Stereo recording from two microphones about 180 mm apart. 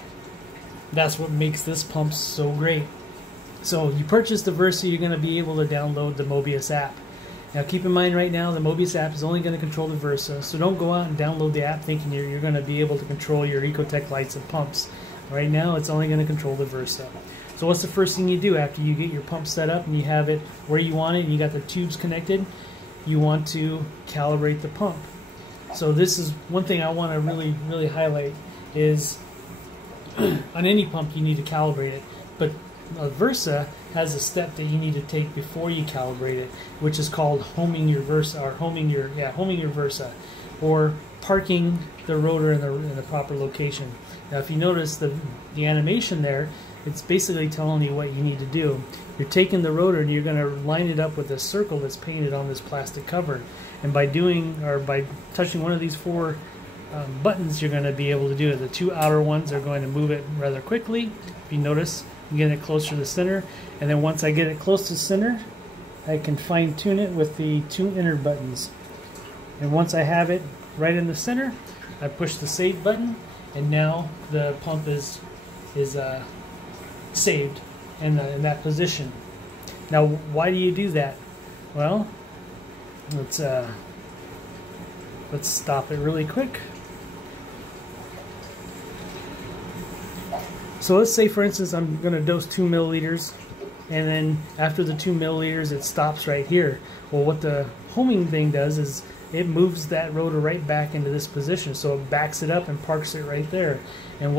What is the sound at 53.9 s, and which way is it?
A man's voice, 15° left (ahead or behind).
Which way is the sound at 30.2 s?
30° left (ahead or behind).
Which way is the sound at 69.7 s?
20° right (ahead or behind).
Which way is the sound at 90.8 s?
15° left (ahead or behind).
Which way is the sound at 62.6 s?
Centre (ahead or behind).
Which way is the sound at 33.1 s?
20° left (ahead or behind).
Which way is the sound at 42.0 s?
25° left (ahead or behind).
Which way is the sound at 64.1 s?
15° right (ahead or behind).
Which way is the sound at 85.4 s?
15° left (ahead or behind).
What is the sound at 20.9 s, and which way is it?
Speech, 25° left (ahead or behind).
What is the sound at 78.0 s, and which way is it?
Speech, 20° left (ahead or behind).